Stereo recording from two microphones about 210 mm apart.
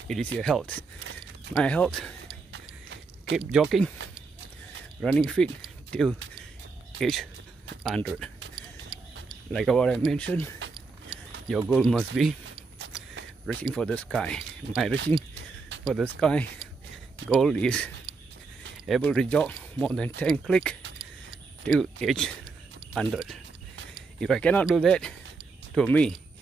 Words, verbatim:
it is your health. My health, keep jogging, running fit till age one hundred. Like what I mentioned, your goal must be reaching for the sky. My reaching for the sky goal is able to jog more than ten clicks till age one hundred. If I cannot do that, to me,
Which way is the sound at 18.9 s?
5° left (ahead or behind).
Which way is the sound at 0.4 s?
5° left (ahead or behind).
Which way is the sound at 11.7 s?
Centre (ahead or behind).